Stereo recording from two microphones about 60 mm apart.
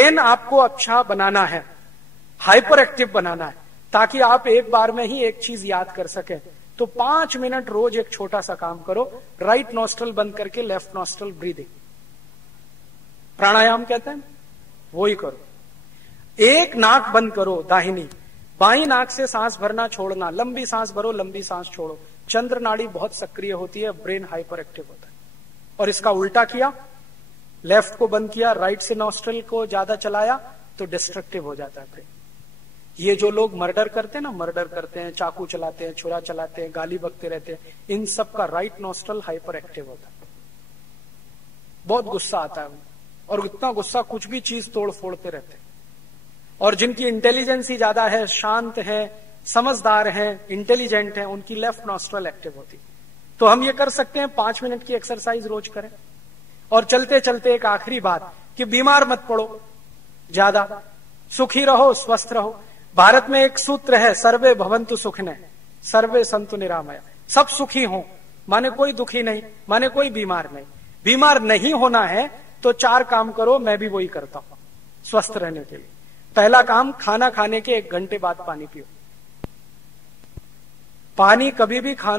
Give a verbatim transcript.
Brain आपको अच्छा बनाना है, हाइपर एक्टिव बनाना है, ताकि आप एक बार में ही एक चीज याद कर सके। तो पांच मिनट रोज एक छोटा सा काम करो, राइट नॉस्ट्रल बंद करके लेफ्ट नॉस्ट्रल ब्रीदिंग, प्राणायाम कहते हैं, वो ही करो। एक नाक बंद करो दाहिनी, बाई नाक से सांस भरना छोड़ना, लंबी सांस भरो लंबी सांस छोड़ो। चंद्र नाड़ी बहुत सक्रिय होती है, ब्रेन हाइपर एक्टिव होता है। और इसका उल्टा किया, लेफ्ट को बंद किया, राइट से नॉस्ट्रल को ज्यादा चलाया तो डिस्ट्रक्टिव हो जाता है ब्रेन। ये जो लोग मर्डर करते हैं ना, मर्डर करते हैं, चाकू चलाते हैं, छुरा चलाते हैं, गाली बकते रहते हैं, इन सब का राइट नॉस्ट्रल हाइपर एक्टिव होता है। बहुत गुस्सा आता है और इतना गुस्सा कुछ भी चीज तोड़ फोड़ते रहते हैं। और जिनकी इंटेलिजेंस ही ज्यादा है, शांत है, समझदार हैं, इंटेलिजेंट हैं, उनकी लेफ्ट नॉस्ट्रल एक्टिव होती। तो हम ये कर सकते हैं, पांच मिनट की एक्सरसाइज रोज करें। और चलते चलते एक आखिरी बात कि बीमार मत पड़ो ज्यादा, सुखी रहो, स्वस्थ रहो। भारत में एक सूत्र है, सर्वे भवन्तु सुखिनः सर्वे सन्तु निरामया, सब सुखी हो, माने कोई दुखी नहीं, माने कोई बीमार नहीं। बीमार नहीं होना है तो चार काम करो, मैं भी वही करता हूं स्वस्थ रहने के लिए। पहला काम, खाना खाने के एक घंटे बाद पानी पियो। पानी कभी भी खाना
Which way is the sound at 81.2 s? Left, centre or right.
Left.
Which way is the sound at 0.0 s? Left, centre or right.
Left.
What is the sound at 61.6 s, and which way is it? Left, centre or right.
A man's voice, left.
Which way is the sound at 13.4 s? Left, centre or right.
Left.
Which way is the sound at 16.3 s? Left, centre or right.
Left.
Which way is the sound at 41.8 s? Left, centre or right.
Left.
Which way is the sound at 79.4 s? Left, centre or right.
Centre.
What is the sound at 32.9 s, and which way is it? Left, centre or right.
A man's voice, left.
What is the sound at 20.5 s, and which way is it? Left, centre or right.
A woman's voice, left.